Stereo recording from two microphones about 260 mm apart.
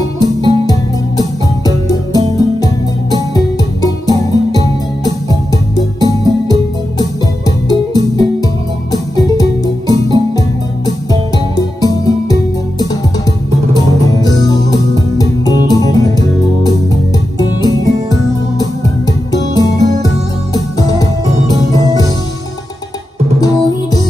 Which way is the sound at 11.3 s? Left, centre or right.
Centre.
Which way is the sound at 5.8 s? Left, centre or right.
Centre.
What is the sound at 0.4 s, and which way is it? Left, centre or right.
Music, centre.